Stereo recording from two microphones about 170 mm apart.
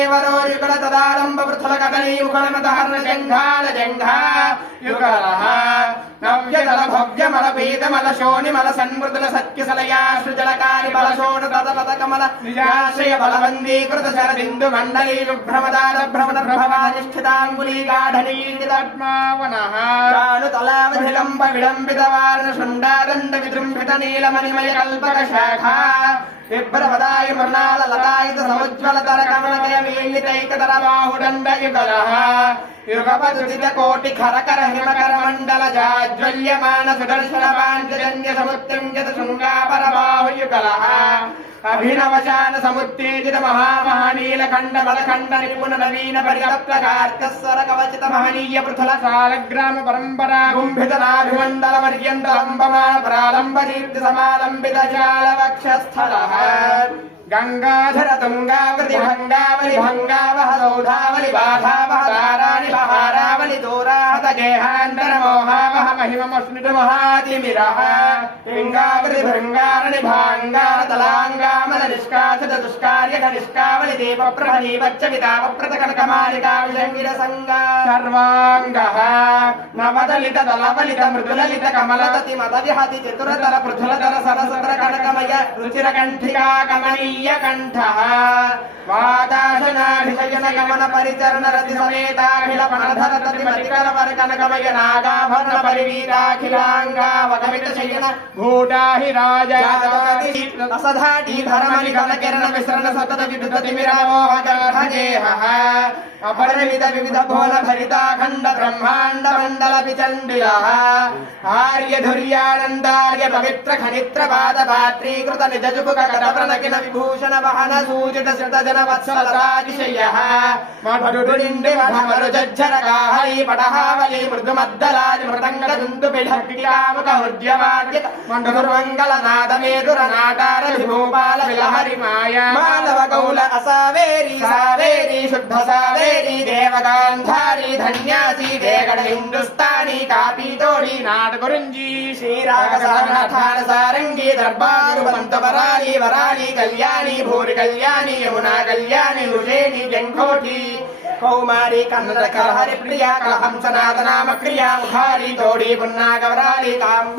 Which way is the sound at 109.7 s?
20° right (ahead or behind).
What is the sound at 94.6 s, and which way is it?
A man's voice, 20° right (ahead or behind).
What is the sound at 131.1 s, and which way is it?
A man's voice, 20° right (ahead or behind).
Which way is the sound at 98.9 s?
Centre (ahead or behind).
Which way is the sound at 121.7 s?
20° right (ahead or behind).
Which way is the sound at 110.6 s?
20° right (ahead or behind).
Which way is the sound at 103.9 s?
25° right (ahead or behind).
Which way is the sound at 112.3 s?
20° right (ahead or behind).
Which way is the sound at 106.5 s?
20° right (ahead or behind).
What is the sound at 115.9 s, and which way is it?
Speech, 20° right (ahead or behind).